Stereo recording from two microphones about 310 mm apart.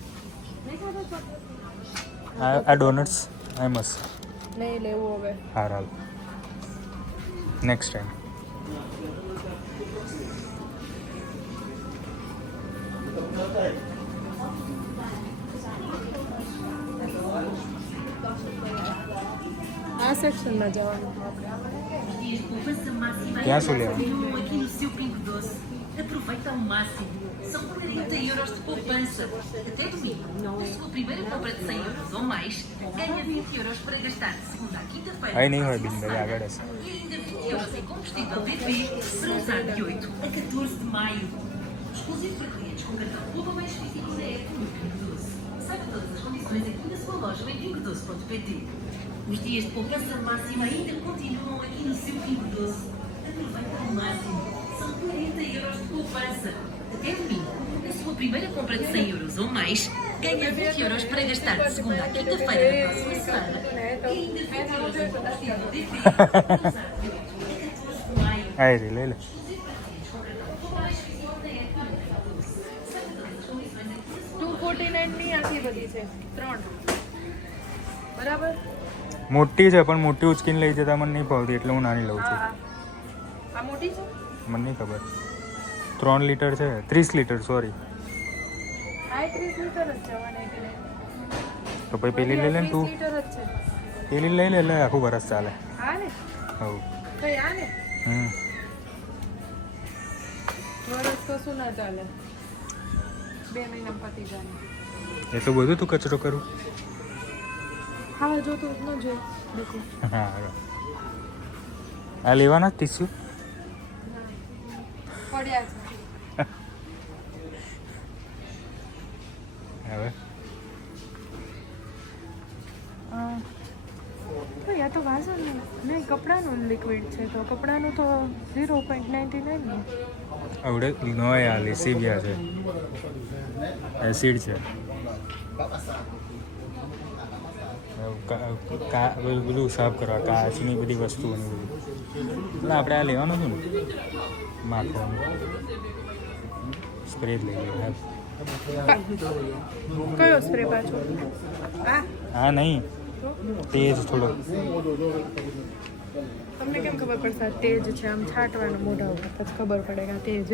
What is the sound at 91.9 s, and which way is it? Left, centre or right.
Speech, centre.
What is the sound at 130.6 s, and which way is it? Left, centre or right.
Speech, centre.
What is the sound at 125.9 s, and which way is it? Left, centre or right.
Speech, left.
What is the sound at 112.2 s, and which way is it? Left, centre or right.
Speech, centre.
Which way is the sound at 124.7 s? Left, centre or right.
Left.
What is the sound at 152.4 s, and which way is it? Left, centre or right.
Speech, left.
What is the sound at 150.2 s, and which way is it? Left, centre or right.
Speech, left.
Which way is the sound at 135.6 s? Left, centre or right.
Left.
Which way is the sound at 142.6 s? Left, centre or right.
Centre.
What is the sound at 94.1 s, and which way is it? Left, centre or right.
Speech, centre.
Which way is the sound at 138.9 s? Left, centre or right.
Centre.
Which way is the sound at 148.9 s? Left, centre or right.
Left.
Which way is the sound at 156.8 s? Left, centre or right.
Left.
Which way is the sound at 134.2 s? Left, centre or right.
Left.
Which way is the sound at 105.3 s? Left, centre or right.
Centre.